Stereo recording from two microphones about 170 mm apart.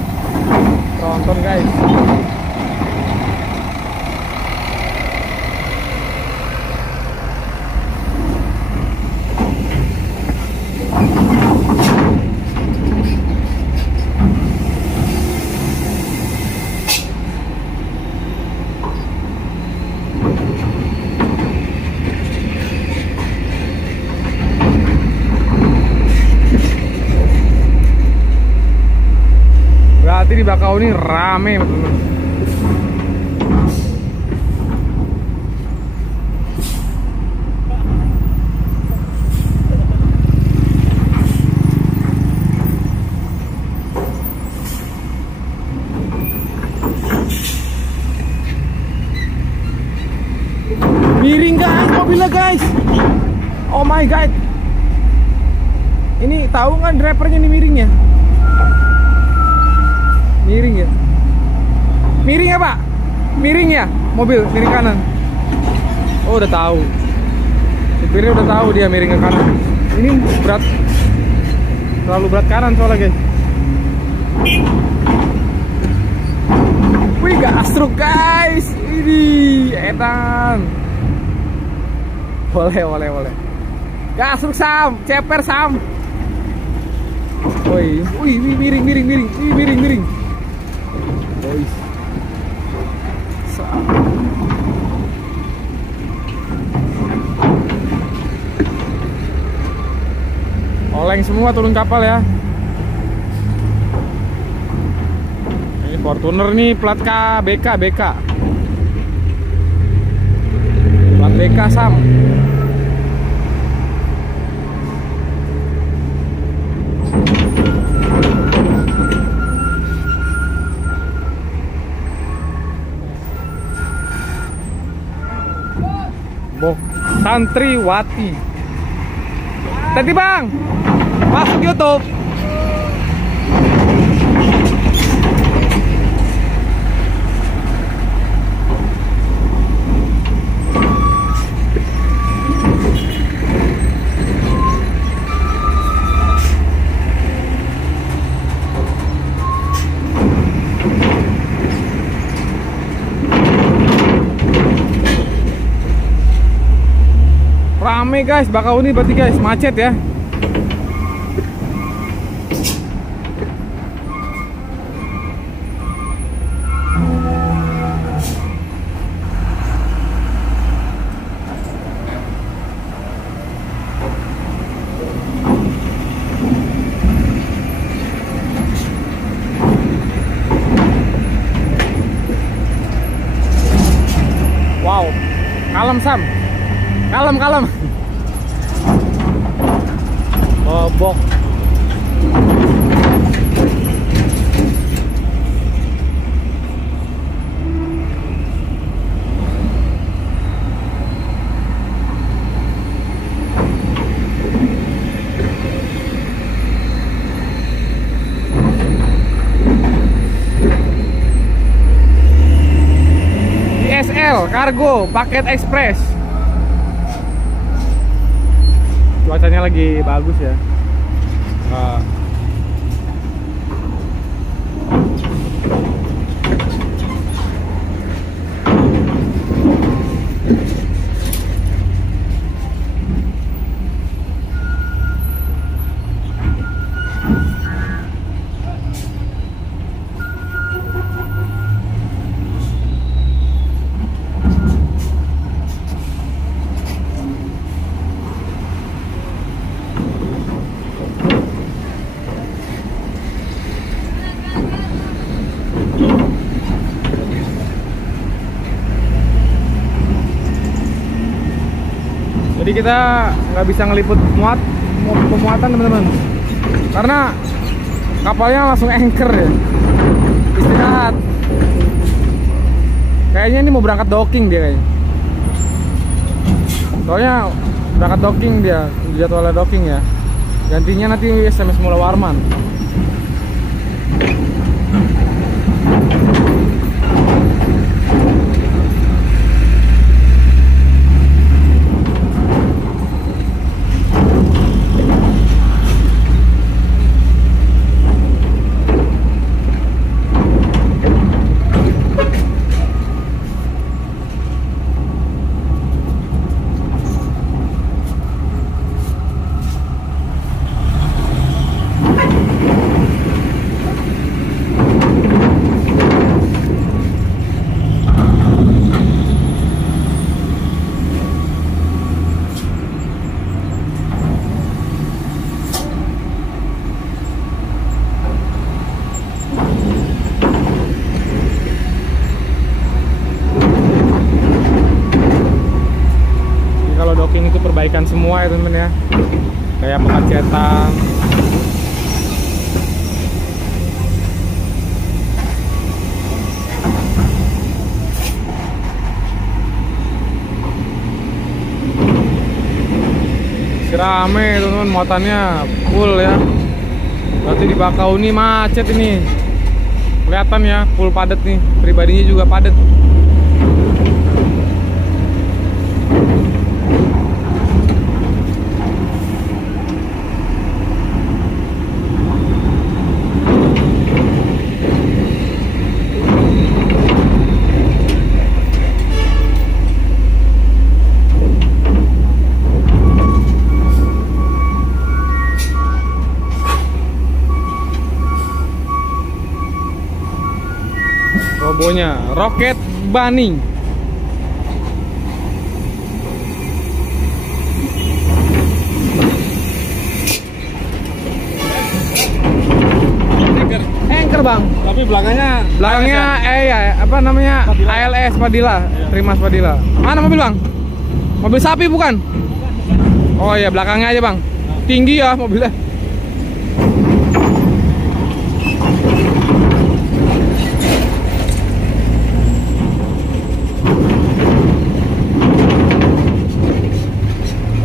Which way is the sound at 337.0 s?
30° right (ahead or behind).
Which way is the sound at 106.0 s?
30° right (ahead or behind).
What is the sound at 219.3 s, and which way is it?
Speech, 5° right (ahead or behind).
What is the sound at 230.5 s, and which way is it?
Vehicle, 70° left (ahead or behind).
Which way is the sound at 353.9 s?
Centre (ahead or behind).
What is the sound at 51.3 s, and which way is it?
Music, 25° right (ahead or behind).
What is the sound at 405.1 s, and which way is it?
Speech, 15° left (ahead or behind).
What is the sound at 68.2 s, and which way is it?
Speech, 25° right (ahead or behind).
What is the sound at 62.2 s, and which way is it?
Speech, 20° right (ahead or behind).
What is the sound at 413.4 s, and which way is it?
Speech, 5° left (ahead or behind).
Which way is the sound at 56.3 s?
20° right (ahead or behind).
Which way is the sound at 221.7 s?
Centre (ahead or behind).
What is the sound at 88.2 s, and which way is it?
Speech, 20° right (ahead or behind).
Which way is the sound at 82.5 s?
20° right (ahead or behind).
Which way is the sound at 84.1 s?
10° right (ahead or behind).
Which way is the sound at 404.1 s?
20° left (ahead or behind).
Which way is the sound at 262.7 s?
Centre (ahead or behind).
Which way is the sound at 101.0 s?
25° right (ahead or behind).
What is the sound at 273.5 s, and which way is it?
Speech, 20° right (ahead or behind).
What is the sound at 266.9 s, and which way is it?
Speech, 10° right (ahead or behind).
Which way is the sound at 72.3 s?
Centre (ahead or behind).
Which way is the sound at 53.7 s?
20° right (ahead or behind).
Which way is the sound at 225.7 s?
45° left (ahead or behind).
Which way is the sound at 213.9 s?
5° right (ahead or behind).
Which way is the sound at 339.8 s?
10° right (ahead or behind).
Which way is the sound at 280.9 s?
20° right (ahead or behind).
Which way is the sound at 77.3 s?
15° right (ahead or behind).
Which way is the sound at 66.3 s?
30° right (ahead or behind).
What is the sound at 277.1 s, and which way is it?
Speech, 20° right (ahead or behind).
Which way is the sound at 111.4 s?
20° right (ahead or behind).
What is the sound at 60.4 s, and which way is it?
Speech, 25° right (ahead or behind).